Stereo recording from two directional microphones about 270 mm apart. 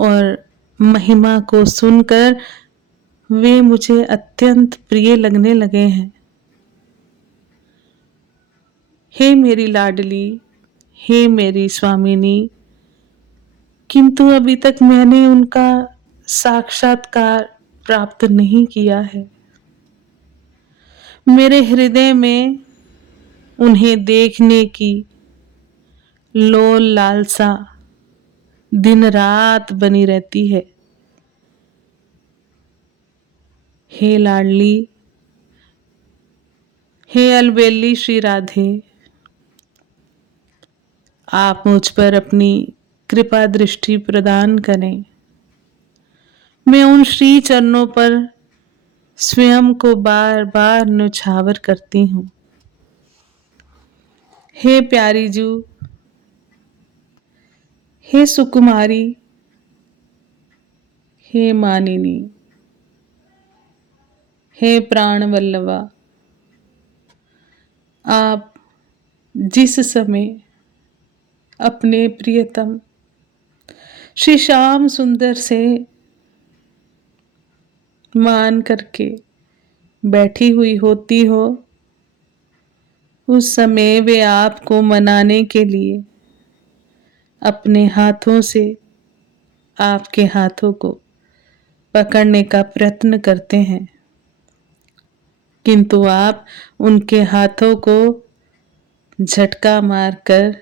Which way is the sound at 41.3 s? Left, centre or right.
Right.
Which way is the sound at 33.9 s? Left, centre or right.
Right.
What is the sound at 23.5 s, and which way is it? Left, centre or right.
Speech, right.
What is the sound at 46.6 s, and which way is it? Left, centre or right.
Speech, right.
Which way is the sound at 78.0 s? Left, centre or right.
Right.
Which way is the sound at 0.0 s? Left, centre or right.
Right.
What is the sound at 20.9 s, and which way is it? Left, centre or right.
Speech, right.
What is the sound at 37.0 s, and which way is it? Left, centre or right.
Speech, right.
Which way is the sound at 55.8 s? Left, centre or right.
Right.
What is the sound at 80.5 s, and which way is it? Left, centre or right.
Speech, right.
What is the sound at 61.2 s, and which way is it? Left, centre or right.
Speech, right.